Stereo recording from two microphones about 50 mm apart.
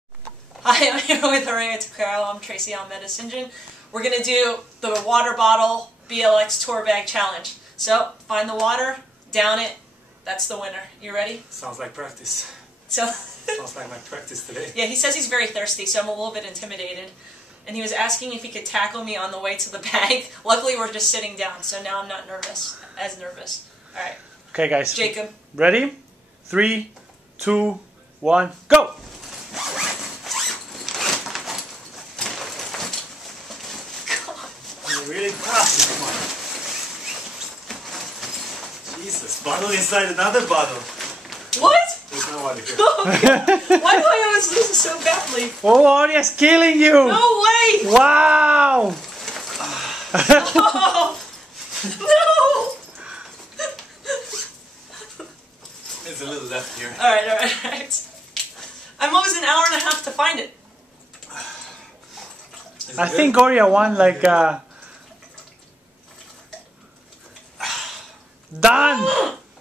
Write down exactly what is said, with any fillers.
Hi, I'm here with Orangutan Carol. I'm Tracy Almeida Saint John. We're going to do the water bottle B L X tour bag challenge. So, find the water, down it, that's the winner. You ready? Sounds like practice. So Sounds like my practice today. Yeah, he says he's very thirsty, so I'm a little bit intimidated. And he was asking if he could tackle me on the way to the bag. Luckily, we're just sitting down, so now I'm not nervous, as nervous. All right. Okay, guys. Jacob. Ready? Three, two, one, go! Really fast this one. Jesus, bottle inside another bottle. What? There's no water here. Okay. Why do I always lose it so badly? Oh, Aria's killing you! No way! Wow! Oh, no! There's a little left here. Alright, alright, alright. I'm always an hour and a half to find it. Is I it think Oria won like uh done!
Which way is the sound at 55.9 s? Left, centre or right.
Centre.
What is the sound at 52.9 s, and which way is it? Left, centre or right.
Dog, centre.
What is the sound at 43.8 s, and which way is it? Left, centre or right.
Speech, centre.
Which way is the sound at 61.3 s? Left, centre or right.
Centre.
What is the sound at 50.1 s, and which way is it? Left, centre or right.
Speech, right.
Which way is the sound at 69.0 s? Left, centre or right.
Centre.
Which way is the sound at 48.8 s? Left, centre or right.
Centre.